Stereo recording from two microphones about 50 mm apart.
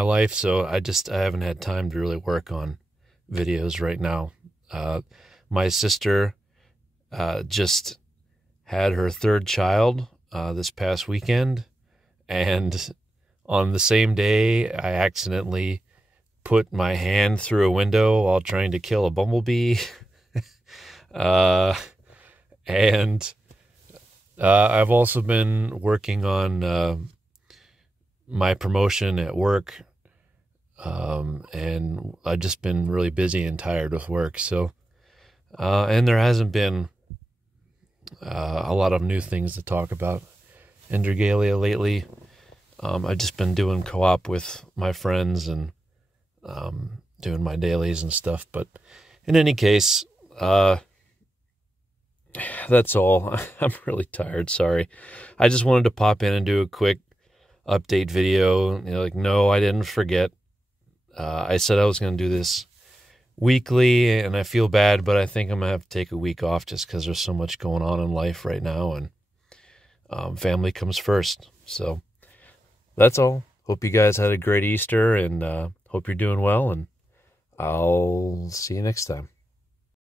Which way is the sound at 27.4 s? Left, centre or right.
Centre.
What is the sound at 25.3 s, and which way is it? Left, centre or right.
Speech, right.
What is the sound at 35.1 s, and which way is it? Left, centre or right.
Speech, centre.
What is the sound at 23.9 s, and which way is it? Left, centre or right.
Speech, right.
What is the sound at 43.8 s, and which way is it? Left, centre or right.
Speech, centre.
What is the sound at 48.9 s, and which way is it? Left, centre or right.
Speech, centre.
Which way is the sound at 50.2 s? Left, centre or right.
Centre.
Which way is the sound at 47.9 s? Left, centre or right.
Right.